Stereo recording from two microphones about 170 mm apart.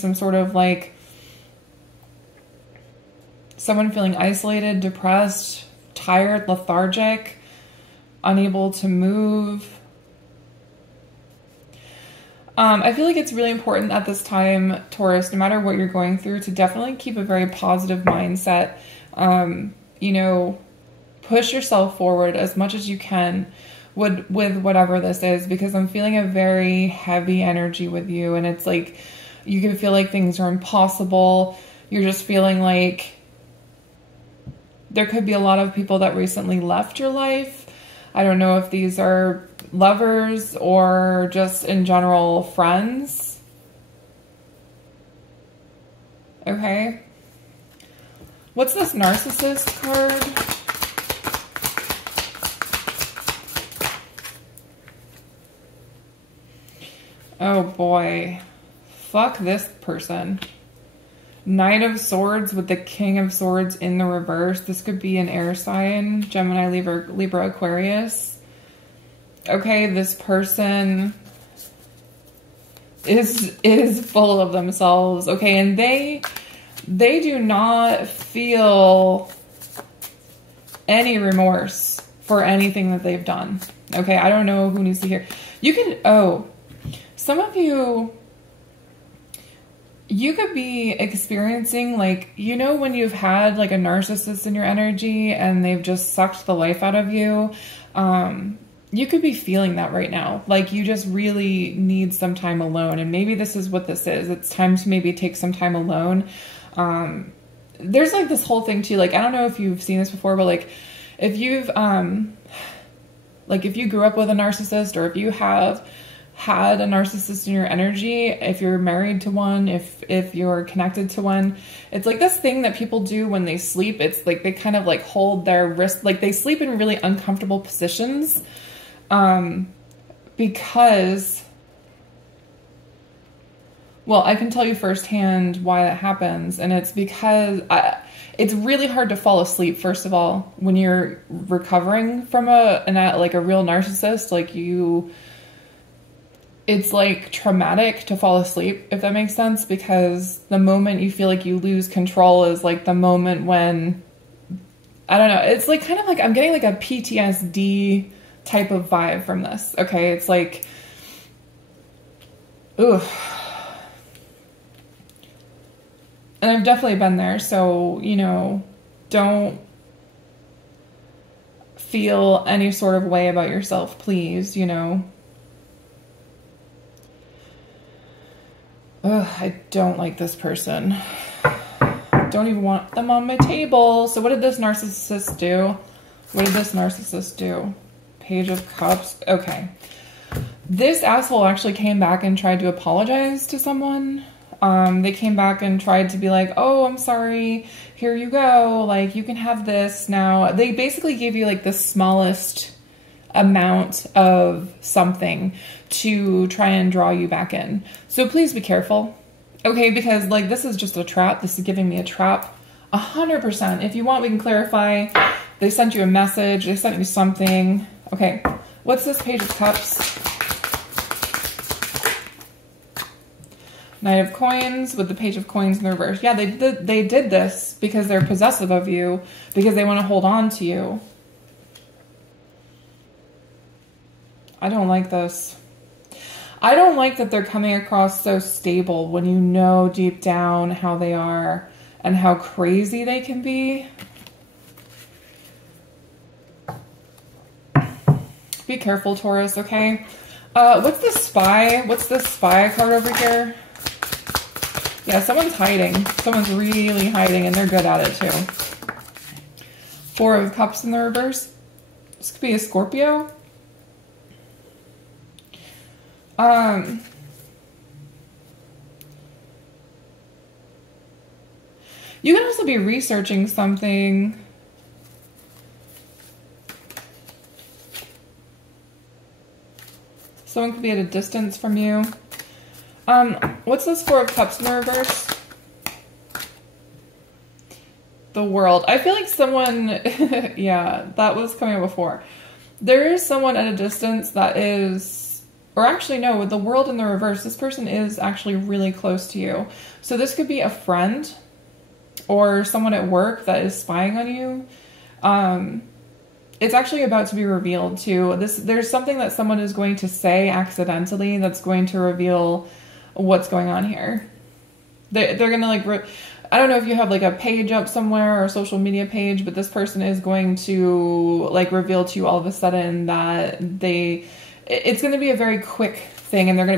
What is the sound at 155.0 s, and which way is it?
Speech, 35° left (ahead or behind).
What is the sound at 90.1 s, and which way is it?
A woman's voice, 35° left (ahead or behind).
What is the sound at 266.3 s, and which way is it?
Speech, 35° left (ahead or behind).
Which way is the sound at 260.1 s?
40° left (ahead or behind).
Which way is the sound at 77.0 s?
40° left (ahead or behind).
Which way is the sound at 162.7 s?
40° left (ahead or behind).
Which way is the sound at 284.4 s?
25° left (ahead or behind).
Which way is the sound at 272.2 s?
40° left (ahead or behind).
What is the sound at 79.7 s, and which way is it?
Shuffling cards, 20° left (ahead or behind).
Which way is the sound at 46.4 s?
40° left (ahead or behind).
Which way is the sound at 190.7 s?
35° left (ahead or behind).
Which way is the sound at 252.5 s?
20° left (ahead or behind).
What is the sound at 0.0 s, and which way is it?
A woman's voice, 40° left (ahead or behind).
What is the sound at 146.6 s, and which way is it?
Speech, 40° left (ahead or behind).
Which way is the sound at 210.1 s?
35° left (ahead or behind).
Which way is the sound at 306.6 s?
40° left (ahead or behind).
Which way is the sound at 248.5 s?
35° left (ahead or behind).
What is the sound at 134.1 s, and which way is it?
A woman's voice, 35° left (ahead or behind).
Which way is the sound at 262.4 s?
40° left (ahead or behind).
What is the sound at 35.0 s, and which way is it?
Speech, 40° left (ahead or behind).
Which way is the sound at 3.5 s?
40° left (ahead or behind).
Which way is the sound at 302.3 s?
35° left (ahead or behind).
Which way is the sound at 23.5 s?
40° left (ahead or behind).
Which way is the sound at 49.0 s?
20° left (ahead or behind).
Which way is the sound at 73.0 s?
40° left (ahead or behind).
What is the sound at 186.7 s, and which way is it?
A woman's voice, 35° left (ahead or behind).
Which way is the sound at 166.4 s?
35° left (ahead or behind).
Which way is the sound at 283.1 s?
40° left (ahead or behind).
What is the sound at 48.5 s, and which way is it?
Speech, 40° left (ahead or behind).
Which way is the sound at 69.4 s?
40° left (ahead or behind).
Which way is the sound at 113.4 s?
40° left (ahead or behind).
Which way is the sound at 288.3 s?
40° left (ahead or behind).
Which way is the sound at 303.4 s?
40° left (ahead or behind).